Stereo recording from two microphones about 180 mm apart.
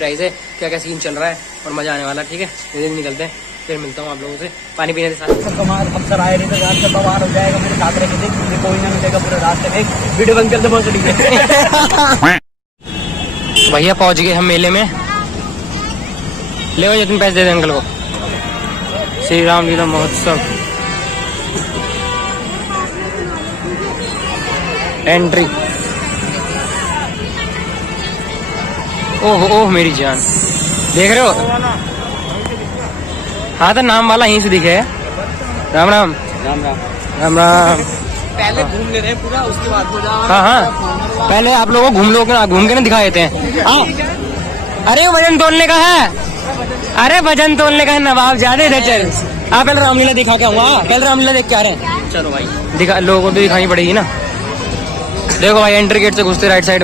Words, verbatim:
Price है, क्या क्या सीन चल रहा है और मजा आने वाला। ठीक है, दिन निकलते हैं, फिर मिलता हूँ आप लोगों से पानी पीने के साथ। कमाल अफसर आए नहीं तो रात से बवाल हो जाएगा मेरे साथ रह के, कोई ना मिलेगा पूरे रास्ते में। वीडियो बंद कर दे बहुत है। भैया पहुंच गए हम मेले में, ले आओ जितने पैसे दे दे अंकल को। श्री राम लीला महोत्सव एंट्री। ओह ओह मेरी जान, देख रहे हो? हाँ तो नाम वाला यहीं से दिखे है। राम राम राम राम राम राम। पहले घूम ले रहे हैं पूरा, उसके बाद हो जाओ। हाँ हाँ, पहले आप लोगों को घूम लो, घूम के ना दिखा देते हैं। अरे वजन तोलने का है, अरे वजन तोलने का है नवाब, ज्यादा इधर चल। आप पहले रामलीला दिखा के आऊंगा, पहले रामलीला देख के आ रहे हैं। चलो भाई, दिखा, लोगों को तो दिखानी पड़ेगी ना। देखो भाई, एंट्री गेट से घुसते राइट साइड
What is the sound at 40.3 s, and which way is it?
A man's voice, 5° right (ahead or behind).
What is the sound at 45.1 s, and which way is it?
A man's voice, 10° right (ahead or behind).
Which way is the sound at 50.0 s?
40° right (ahead or behind).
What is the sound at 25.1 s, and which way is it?
Speech, 20° right (ahead or behind).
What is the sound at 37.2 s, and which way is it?
A man's voice, 15° right (ahead or behind).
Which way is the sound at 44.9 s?
25° right (ahead or behind).